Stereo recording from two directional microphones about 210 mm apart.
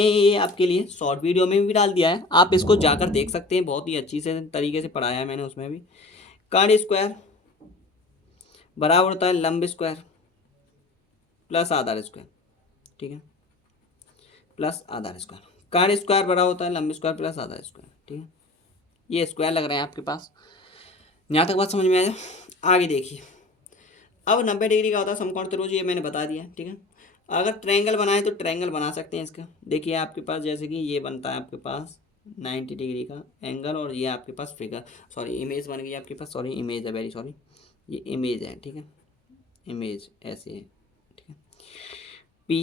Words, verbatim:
ये आपके लिए शॉर्ट वीडियो में भी डाल दिया है, आप इसको जाकर देख सकते हैं। बहुत ही अच्छी से तरीके से पढ़ाया है मैंने उसमें भी। कर्ण स्क्वायर बराबर होता है लंब स्क्वायर प्लस आधार स्क्वायर, ठीक है, प्लस आधार स्क्वायर। कर्ण स्क्वायर बराबर होता है लंब स्क्वायर प्लस आधार स्क्वायर, ठीक है। ये स्क्वायर लग रहा है आपके पास। यहाँ तक बात समझ में आया। आगे देखिए, अब नब्बे डिग्री का होता है समकोण त्रिभुज, ये मैंने बता दिया, ठीक है। अगर ट्रायंगल बनाए तो ट्रायंगल बना सकते हैं इसका। देखिए आपके पास जैसे कि ये बनता है आपके पास नाइन्टी डिग्री का एंगल, और ये आपके पास फिगर सॉरी इमेज बन गई आपके पास, सॉरी इमेज है, वेरी सॉरी, ये इमेज है, ठीक है, इमेज ऐसे है, ठीक है।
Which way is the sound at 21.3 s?
30° left (ahead or behind).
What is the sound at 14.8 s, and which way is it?
Speech, 25° left (ahead or behind).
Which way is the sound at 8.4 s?
30° left (ahead or behind).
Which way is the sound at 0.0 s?
25° left (ahead or behind).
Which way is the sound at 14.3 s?
30° left (ahead or behind).